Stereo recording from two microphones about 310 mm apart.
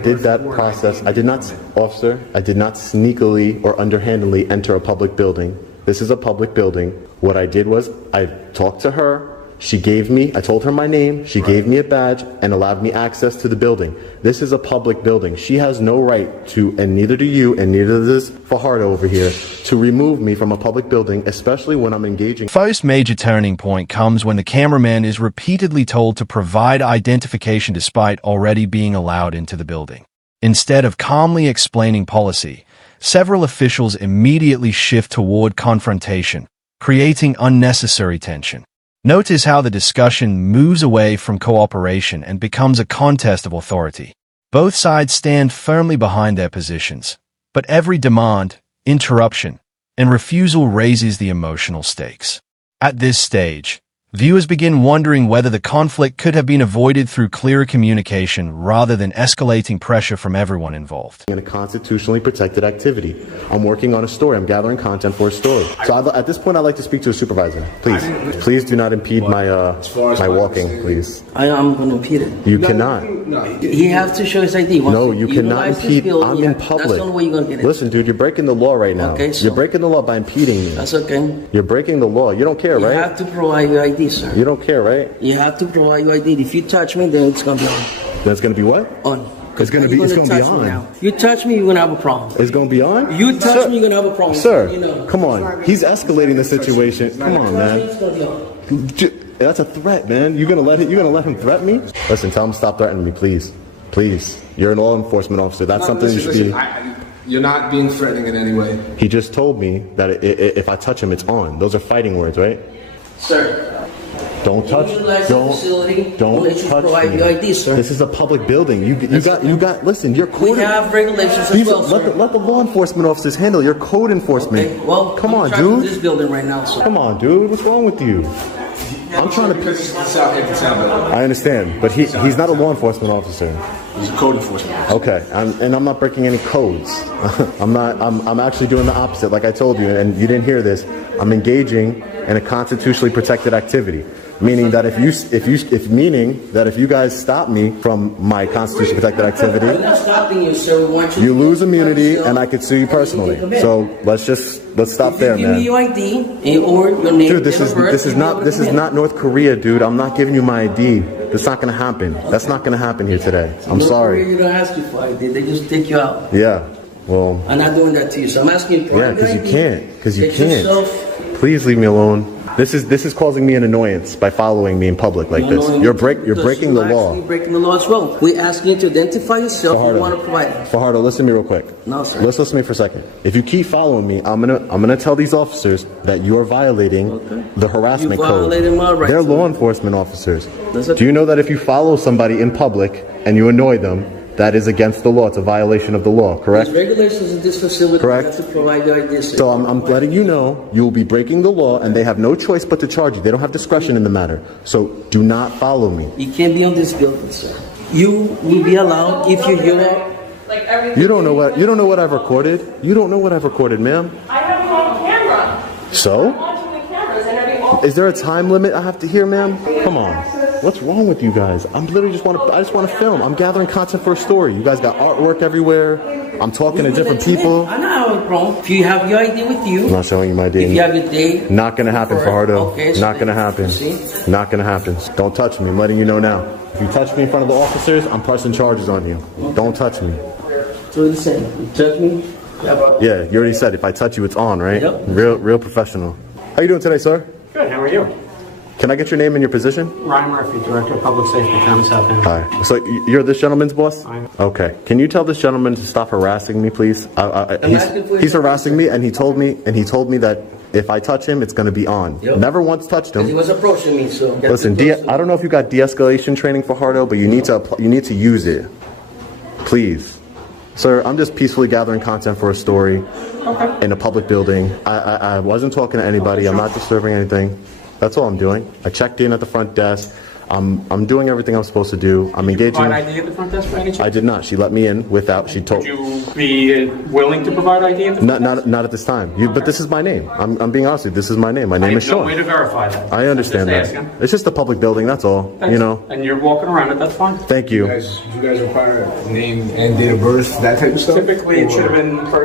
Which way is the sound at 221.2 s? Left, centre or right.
Left.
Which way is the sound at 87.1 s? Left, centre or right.
Centre.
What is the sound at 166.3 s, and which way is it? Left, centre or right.
Speech, centre.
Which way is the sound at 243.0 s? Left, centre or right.
Centre.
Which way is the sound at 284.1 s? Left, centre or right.
Centre.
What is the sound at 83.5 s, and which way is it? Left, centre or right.
Speech, centre.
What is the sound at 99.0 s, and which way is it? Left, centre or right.
A man's voice, left.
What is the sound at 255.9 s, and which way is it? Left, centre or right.
A man's voice, centre.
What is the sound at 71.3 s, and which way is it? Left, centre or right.
A man's voice, centre.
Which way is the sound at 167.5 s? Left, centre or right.
Right.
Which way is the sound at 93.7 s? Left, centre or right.
Left.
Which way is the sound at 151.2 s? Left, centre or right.
Centre.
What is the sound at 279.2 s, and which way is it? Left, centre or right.
Speech, centre.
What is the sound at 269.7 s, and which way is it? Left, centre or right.
A man's voice, centre.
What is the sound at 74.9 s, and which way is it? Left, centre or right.
A man's voice, centre.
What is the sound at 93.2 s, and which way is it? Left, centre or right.
A man's voice, centre.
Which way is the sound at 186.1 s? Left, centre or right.
Centre.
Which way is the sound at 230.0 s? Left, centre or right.
Centre.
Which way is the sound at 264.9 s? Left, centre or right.
Centre.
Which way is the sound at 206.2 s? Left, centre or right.
Centre.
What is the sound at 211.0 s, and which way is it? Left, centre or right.
A man's voice, centre.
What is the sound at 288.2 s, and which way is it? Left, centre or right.
Speech, centre.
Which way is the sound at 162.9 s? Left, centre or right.
Centre.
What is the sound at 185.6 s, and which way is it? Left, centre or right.
A man's voice, centre.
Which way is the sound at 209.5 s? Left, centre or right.
Left.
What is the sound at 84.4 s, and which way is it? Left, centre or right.
A man's voice, centre.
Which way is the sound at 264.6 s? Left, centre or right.
Centre.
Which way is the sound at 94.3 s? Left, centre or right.
Centre.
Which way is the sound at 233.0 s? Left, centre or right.
Centre.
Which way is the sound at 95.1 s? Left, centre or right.
Left.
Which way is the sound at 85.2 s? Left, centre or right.
Right.